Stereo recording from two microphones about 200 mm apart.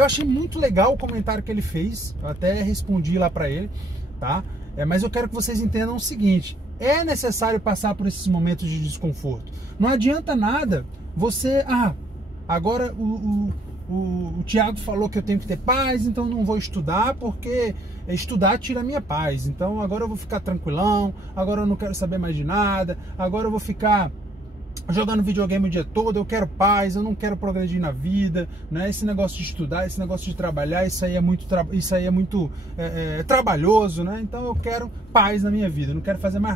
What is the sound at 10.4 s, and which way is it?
Speech, 25° right (ahead or behind).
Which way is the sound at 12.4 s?
20° right (ahead or behind).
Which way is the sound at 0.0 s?
15° right (ahead or behind).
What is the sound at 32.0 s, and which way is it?
Speech, 15° right (ahead or behind).